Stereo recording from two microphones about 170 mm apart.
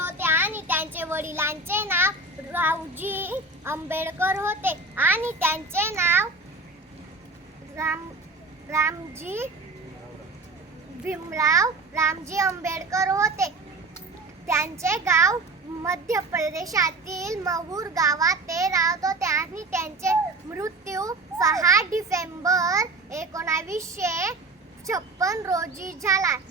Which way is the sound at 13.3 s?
15° right (ahead or behind).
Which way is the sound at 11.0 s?
15° right (ahead or behind).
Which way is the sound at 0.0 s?
15° right (ahead or behind).